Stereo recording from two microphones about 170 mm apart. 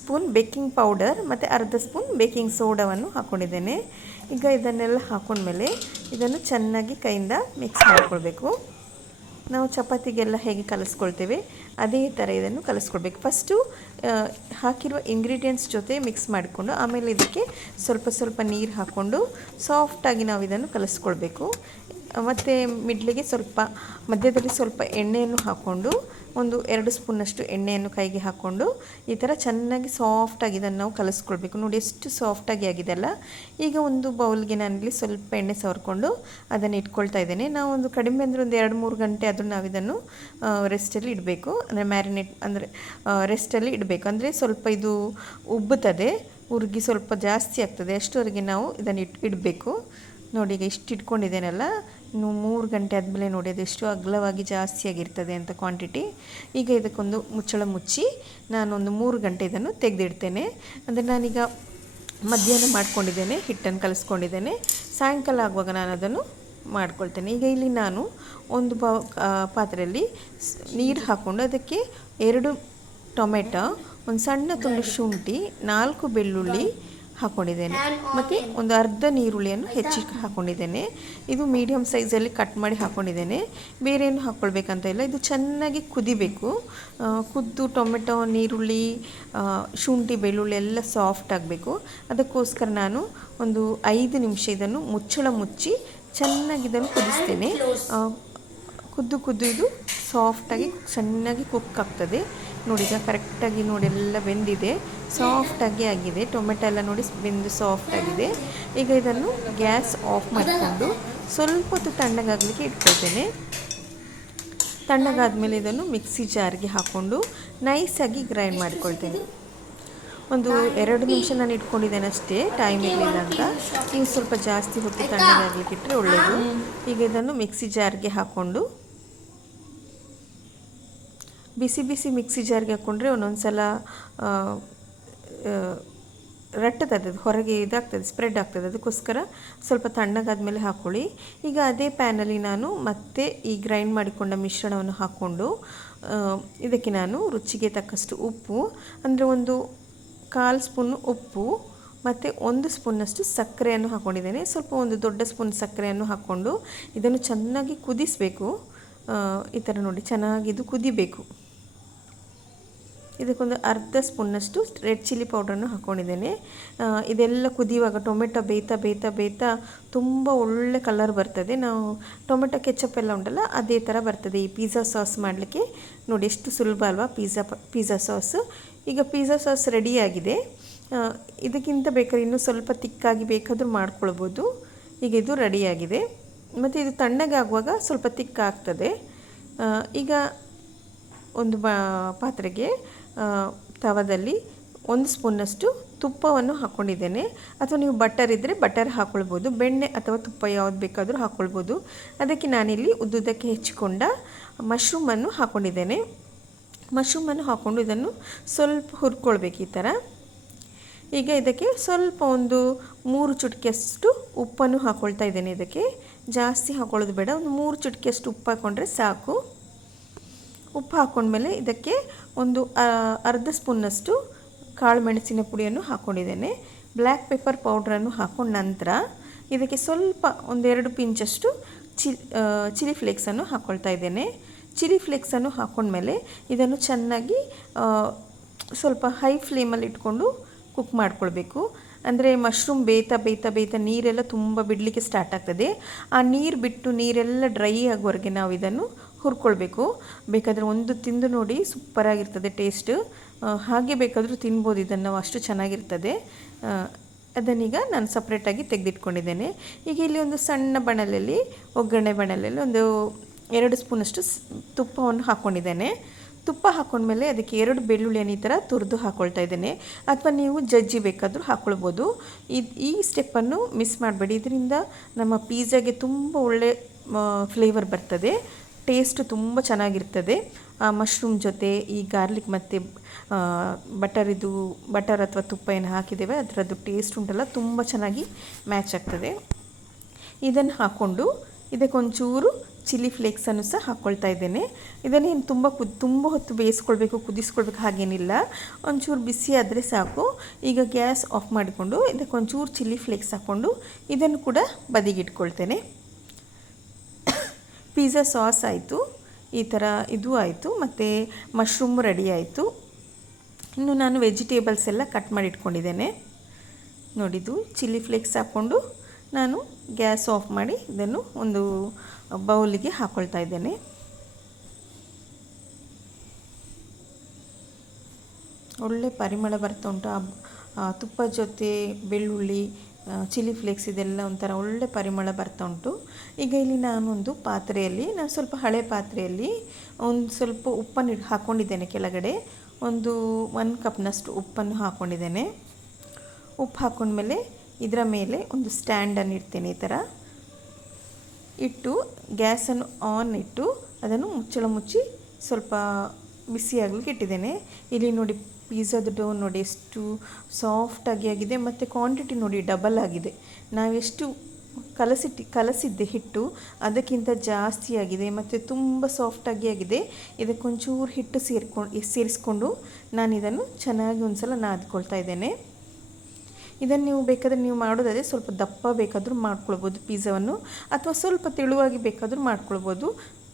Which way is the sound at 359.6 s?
10° right (ahead or behind).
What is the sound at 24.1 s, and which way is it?
A woman's voice, 10° right (ahead or behind).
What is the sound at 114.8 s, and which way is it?
A woman's voice, 10° right (ahead or behind).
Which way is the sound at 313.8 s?
5° right (ahead or behind).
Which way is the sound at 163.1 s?
10° right (ahead or behind).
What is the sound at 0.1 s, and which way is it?
A woman's voice, 10° right (ahead or behind).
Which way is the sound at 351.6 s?
10° right (ahead or behind).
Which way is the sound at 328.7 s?
5° right (ahead or behind).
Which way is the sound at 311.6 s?
10° right (ahead or behind).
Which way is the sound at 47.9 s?
Centre (ahead or behind).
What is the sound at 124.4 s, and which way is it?
A woman's voice, 10° right (ahead or behind).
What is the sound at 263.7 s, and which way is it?
A woman's voice, 5° right (ahead or behind).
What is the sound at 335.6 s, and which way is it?
A woman's voice, 10° right (ahead or behind).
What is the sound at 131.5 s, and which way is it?
A woman's voice, 10° right (ahead or behind).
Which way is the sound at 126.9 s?
10° right (ahead or behind).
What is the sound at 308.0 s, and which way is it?
Speech, 10° right (ahead or behind).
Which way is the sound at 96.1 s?
5° right (ahead or behind).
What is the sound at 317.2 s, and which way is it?
Speech, 10° right (ahead or behind).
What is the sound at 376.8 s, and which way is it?
A woman's voice, 5° right (ahead or behind).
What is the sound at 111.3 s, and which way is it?
A woman's voice, 5° right (ahead or behind).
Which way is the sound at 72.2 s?
5° right (ahead or behind).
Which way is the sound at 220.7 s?
10° right (ahead or behind).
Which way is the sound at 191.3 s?
10° right (ahead or behind).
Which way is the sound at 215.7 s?
10° right (ahead or behind).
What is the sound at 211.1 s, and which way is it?
A woman's voice, 10° right (ahead or behind).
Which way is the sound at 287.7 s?
10° right (ahead or behind).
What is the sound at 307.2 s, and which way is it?
Cough, 15° right (ahead or behind).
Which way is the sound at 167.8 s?
10° right (ahead or behind).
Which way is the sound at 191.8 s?
10° right (ahead or behind).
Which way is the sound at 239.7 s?
10° right (ahead or behind).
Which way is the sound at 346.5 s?
10° right (ahead or behind).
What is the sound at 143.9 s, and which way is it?
A woman's voice, 10° right (ahead or behind).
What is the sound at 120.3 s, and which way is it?
A woman's voice, 10° right (ahead or behind).